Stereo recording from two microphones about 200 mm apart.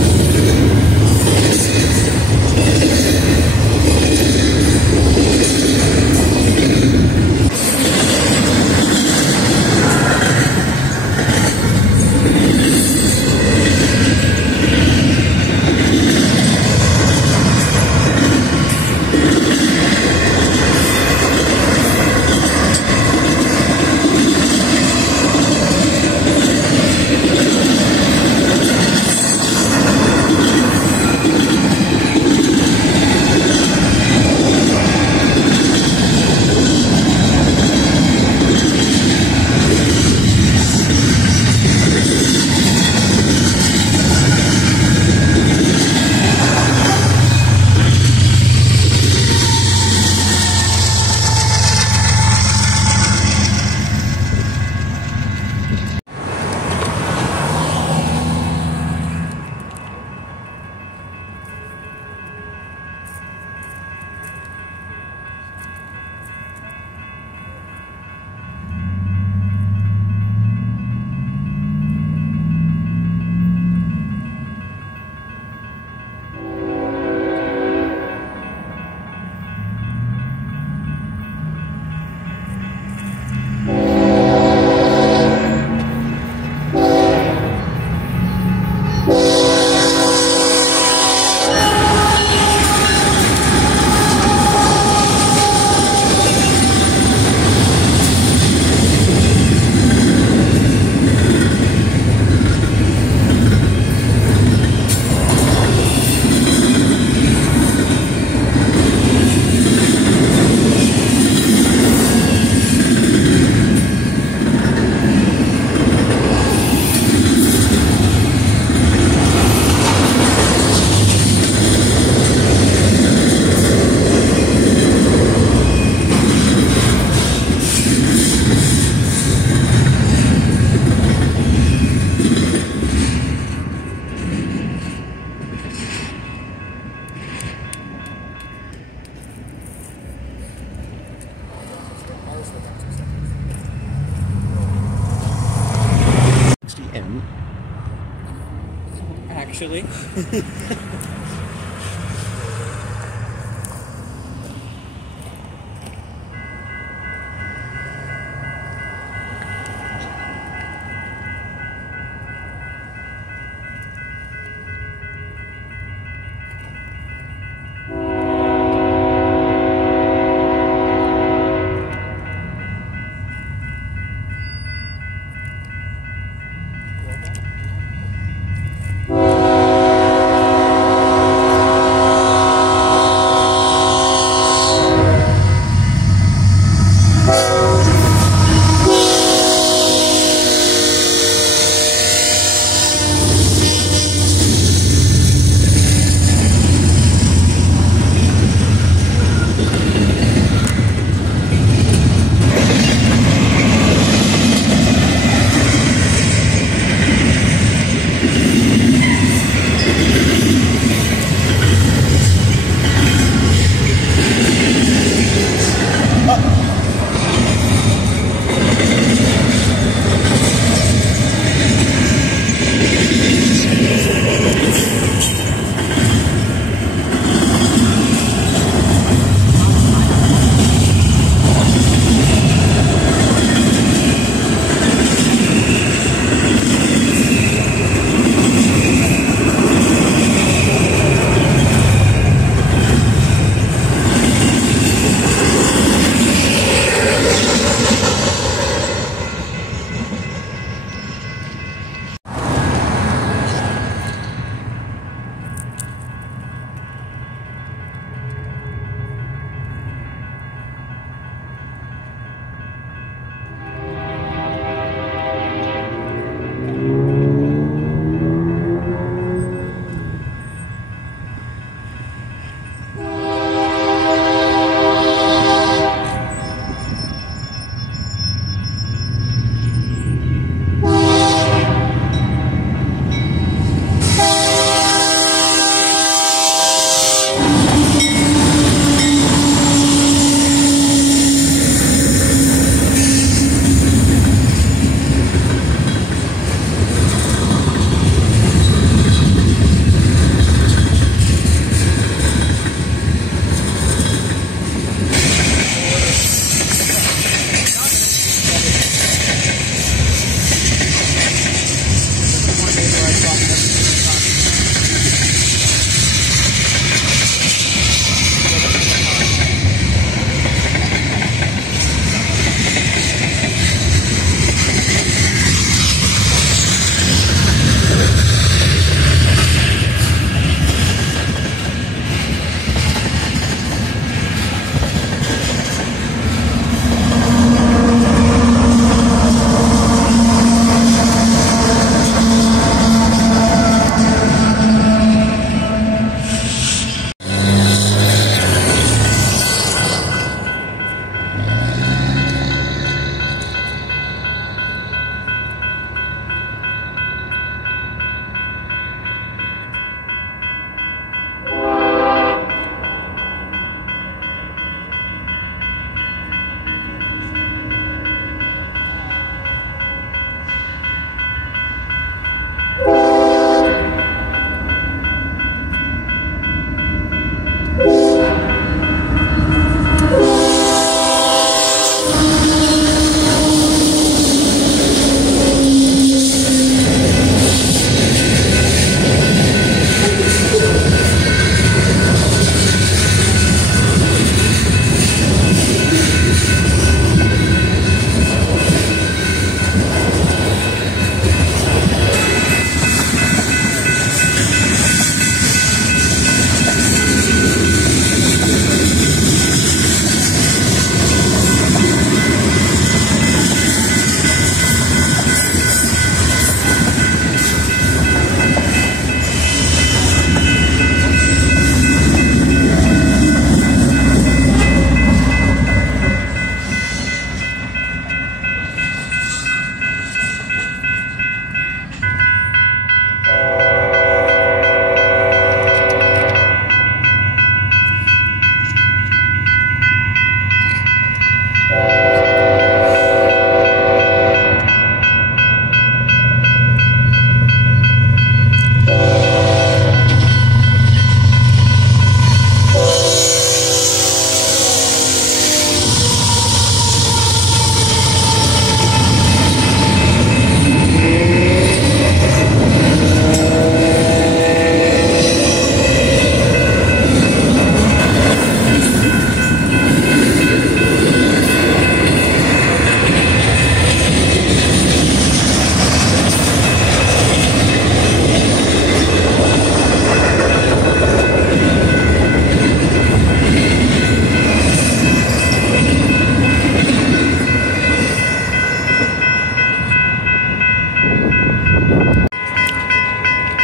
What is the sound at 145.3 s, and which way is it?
Vehicle, 15° left (ahead or behind).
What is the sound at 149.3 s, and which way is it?
Vehicle, 40° left (ahead or behind).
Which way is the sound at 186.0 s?
20° left (ahead or behind).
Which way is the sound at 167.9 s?
30° left (ahead or behind).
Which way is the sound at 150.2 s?
45° left (ahead or behind).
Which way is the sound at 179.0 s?
25° left (ahead or behind).